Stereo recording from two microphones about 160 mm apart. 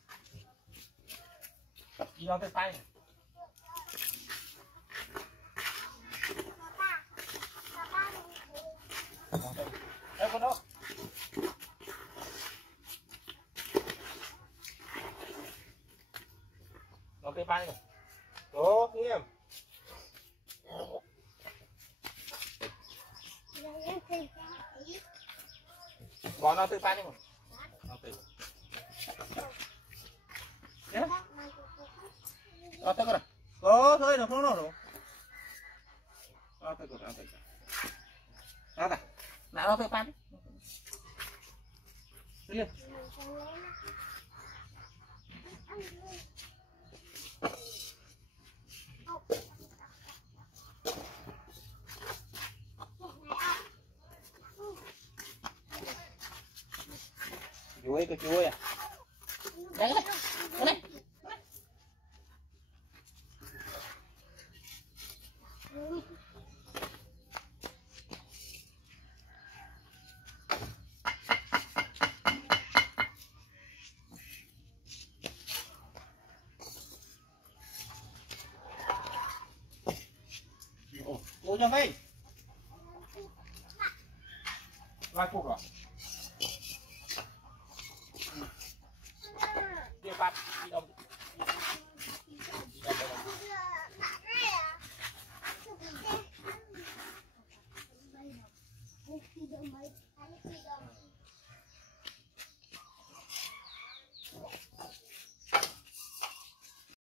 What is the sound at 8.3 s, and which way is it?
Dog, 5° left (ahead or behind).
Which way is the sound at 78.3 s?
45° left (ahead or behind).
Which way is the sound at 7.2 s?
Centre (ahead or behind).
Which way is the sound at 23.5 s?
40° left (ahead or behind).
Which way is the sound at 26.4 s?
15° left (ahead or behind).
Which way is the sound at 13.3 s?
5° left (ahead or behind).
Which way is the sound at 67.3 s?
35° left (ahead or behind).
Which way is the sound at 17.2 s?
10° left (ahead or behind).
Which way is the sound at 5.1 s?
Centre (ahead or behind).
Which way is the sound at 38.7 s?
10° left (ahead or behind).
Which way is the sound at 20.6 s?
15° left (ahead or behind).